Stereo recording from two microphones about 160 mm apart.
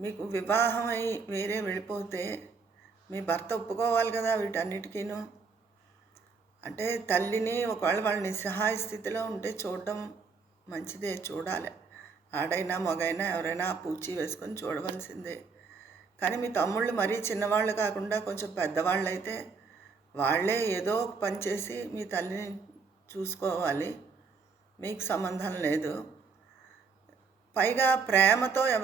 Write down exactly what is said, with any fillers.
మీకు వివాహం అయి వేరే వెళ్ళిపోతే మీ భర్త ఒప్పుకోవాలి కదా వీటన్నిటికీను. అంటే తల్లిని ఒకవేళ వాళ్ళ నిస్సహాయ స్థితిలో ఉంటే చూడడం మంచిదే, చూడాలి. ఆడైనా మగైనా ఎవరైనా పూచి వేసుకొని చూడవలసిందే. కానీ మీ తమ్ముళ్ళు మరీ చిన్నవాళ్ళు కాకుండా కొంచెం పెద్దవాళ్ళు అయితే వాళ్ళే ఏదో ఒక పని చేసి మీ తల్లిని చూసుకోవాలి, మీకు సంబంధం లేదు. పైగా ప్రేమతో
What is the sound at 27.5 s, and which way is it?
Speech, 15° left (ahead or behind).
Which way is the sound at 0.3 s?
15° left (ahead or behind).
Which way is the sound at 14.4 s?
15° left (ahead or behind).